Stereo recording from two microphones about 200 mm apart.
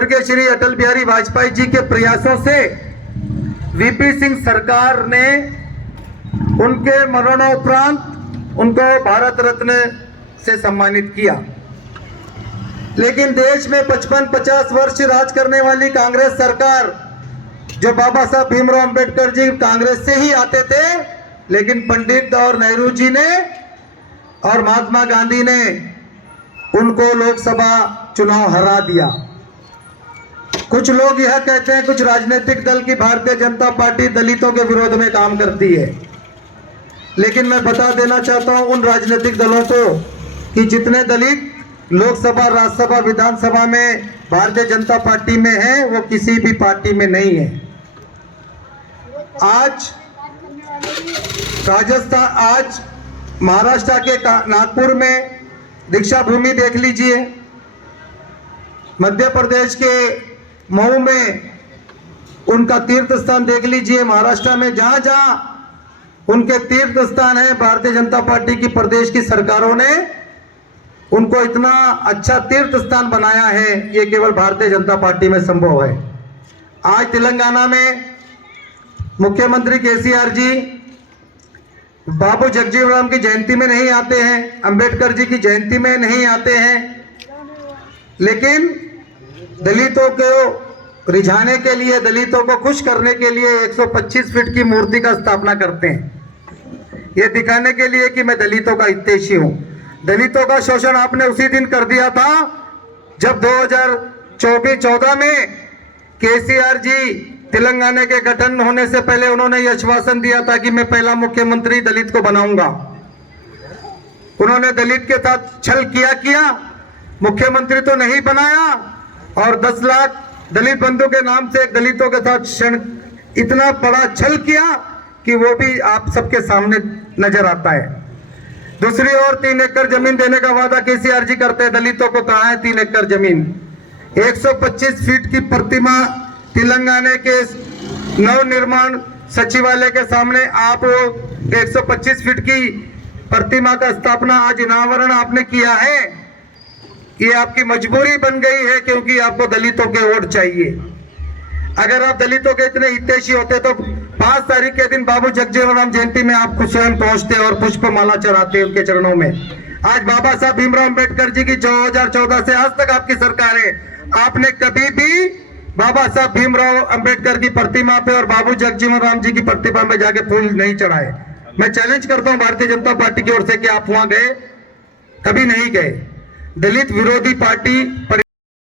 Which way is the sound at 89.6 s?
50° left (ahead or behind).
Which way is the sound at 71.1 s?
50° left (ahead or behind).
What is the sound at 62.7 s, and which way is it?
Speech, 50° left (ahead or behind).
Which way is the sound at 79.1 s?
50° left (ahead or behind).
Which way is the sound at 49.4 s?
50° left (ahead or behind).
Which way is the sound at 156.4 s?
65° left (ahead or behind).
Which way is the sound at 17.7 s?
55° left (ahead or behind).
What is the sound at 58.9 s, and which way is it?
Speech, 50° left (ahead or behind).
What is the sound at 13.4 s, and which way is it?
A man's voice, 30° left (ahead or behind).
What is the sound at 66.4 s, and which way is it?
Speech, 50° left (ahead or behind).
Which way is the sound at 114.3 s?
60° left (ahead or behind).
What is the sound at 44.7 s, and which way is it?
Speech, 50° left (ahead or behind).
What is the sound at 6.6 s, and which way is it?
A man's voice, 40° left (ahead or behind).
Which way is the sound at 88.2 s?
50° left (ahead or behind).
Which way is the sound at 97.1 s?
50° left (ahead or behind).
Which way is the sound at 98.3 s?
70° left (ahead or behind).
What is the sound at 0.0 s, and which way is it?
A man's voice, 50° left (ahead or behind).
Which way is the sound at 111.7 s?
60° left (ahead or behind).